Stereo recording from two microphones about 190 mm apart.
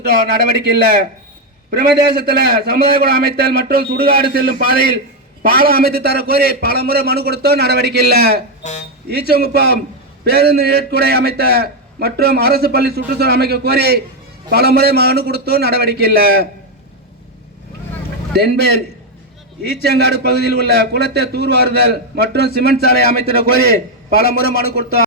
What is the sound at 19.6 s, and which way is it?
A man's voice, 60° right (ahead or behind).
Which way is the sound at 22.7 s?
55° left (ahead or behind).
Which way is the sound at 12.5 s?
55° right (ahead or behind).